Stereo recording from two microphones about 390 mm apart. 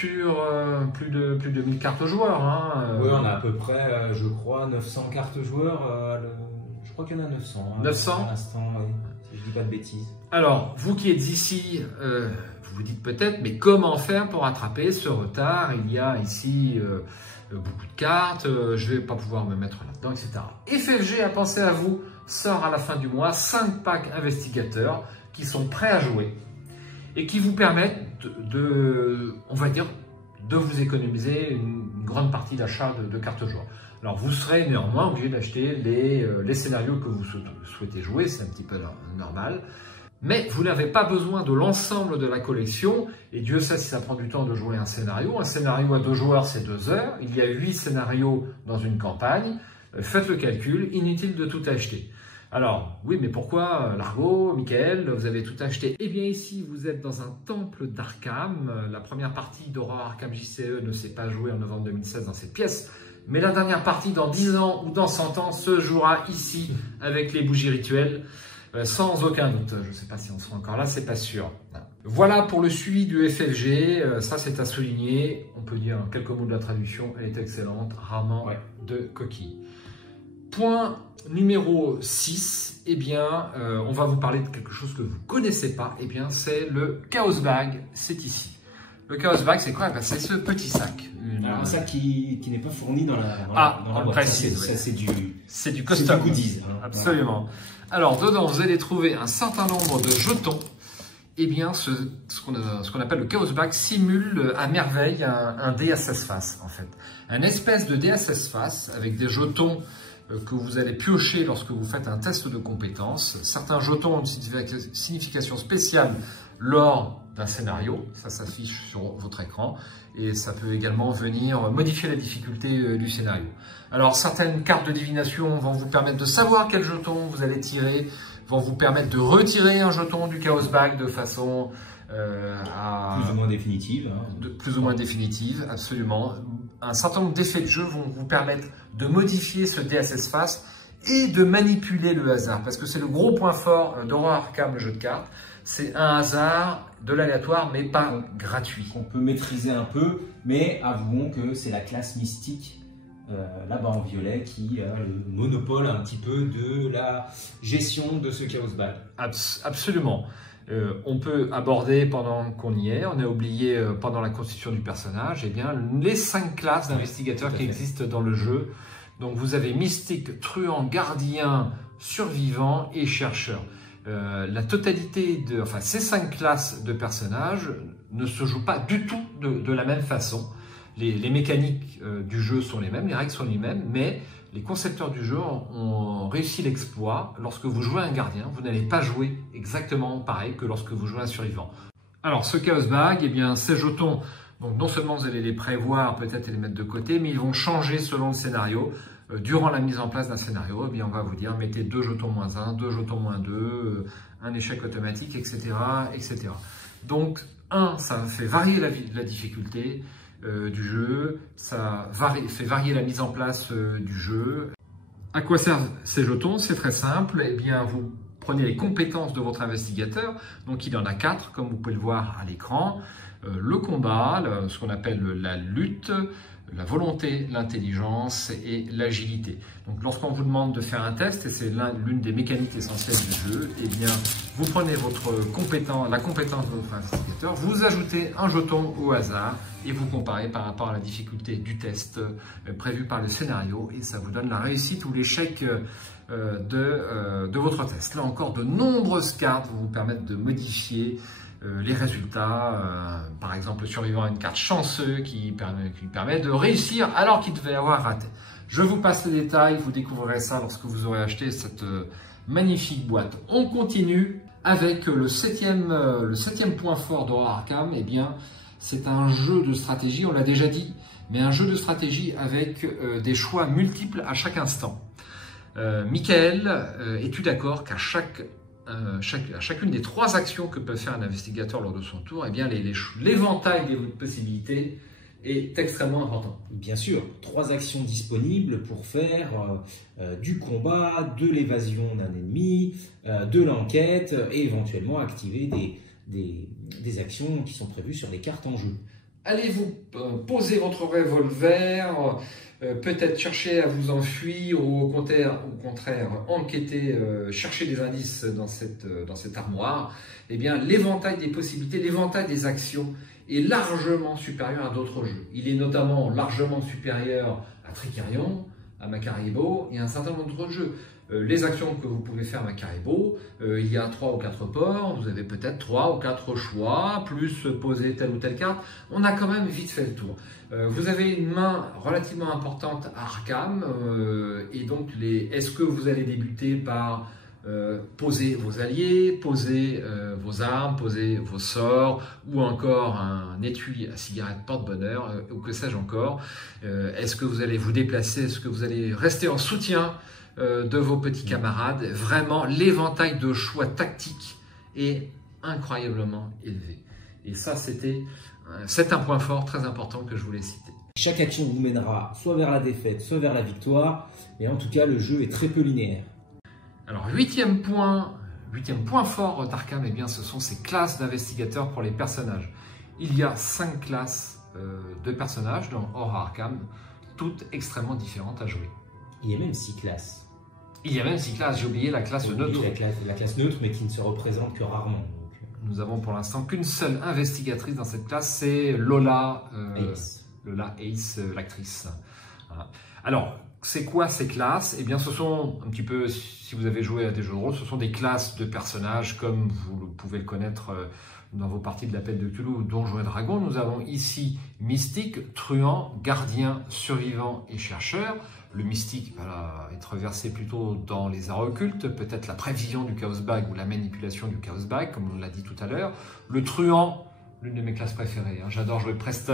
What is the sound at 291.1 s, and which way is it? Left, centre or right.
A man's voice, left.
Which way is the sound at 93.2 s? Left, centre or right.
Centre.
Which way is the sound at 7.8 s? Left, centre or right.
Centre.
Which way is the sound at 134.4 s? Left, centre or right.
Centre.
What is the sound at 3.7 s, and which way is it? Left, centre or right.
A man's voice, centre.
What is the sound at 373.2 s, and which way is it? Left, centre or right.
Speech, centre.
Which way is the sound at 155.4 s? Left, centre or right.
Centre.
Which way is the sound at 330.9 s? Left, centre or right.
Centre.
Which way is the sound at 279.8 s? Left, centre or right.
Centre.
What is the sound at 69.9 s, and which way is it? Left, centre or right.
Speech, centre.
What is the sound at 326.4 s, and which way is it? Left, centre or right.
Speech, centre.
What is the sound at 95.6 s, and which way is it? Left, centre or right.
A man's voice, centre.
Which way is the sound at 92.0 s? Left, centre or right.
Centre.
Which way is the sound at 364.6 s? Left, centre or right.
Centre.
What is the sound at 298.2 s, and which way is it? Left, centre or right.
Speech, centre.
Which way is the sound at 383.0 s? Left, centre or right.
Centre.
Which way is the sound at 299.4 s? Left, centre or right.
Centre.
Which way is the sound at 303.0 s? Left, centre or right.
Centre.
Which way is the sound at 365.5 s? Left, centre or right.
Left.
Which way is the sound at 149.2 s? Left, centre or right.
Centre.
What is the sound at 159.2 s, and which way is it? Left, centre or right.
A man's voice, centre.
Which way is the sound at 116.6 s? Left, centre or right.
Centre.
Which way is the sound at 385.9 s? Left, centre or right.
Centre.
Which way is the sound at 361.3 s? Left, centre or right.
Centre.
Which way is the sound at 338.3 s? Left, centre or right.
Centre.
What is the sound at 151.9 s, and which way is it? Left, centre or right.
A man's voice, centre.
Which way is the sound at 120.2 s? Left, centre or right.
Centre.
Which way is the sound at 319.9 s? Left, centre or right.
Centre.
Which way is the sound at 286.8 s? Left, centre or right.
Centre.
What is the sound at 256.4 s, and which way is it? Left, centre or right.
A man's voice, centre.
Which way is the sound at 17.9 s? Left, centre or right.
Centre.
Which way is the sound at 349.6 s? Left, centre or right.
Centre.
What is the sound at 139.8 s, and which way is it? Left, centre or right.
A man's voice, centre.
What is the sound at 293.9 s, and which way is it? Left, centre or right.
Speech, centre.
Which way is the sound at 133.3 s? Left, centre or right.
Centre.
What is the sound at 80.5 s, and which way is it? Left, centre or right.
Speech, centre.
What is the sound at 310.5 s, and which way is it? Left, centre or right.
A man's voice, centre.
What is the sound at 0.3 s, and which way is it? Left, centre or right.
Speech, centre.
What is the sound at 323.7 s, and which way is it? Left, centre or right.
A man's voice, centre.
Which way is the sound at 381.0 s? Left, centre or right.
Centre.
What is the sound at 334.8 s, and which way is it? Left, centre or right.
Speech, centre.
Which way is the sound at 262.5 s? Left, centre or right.
Centre.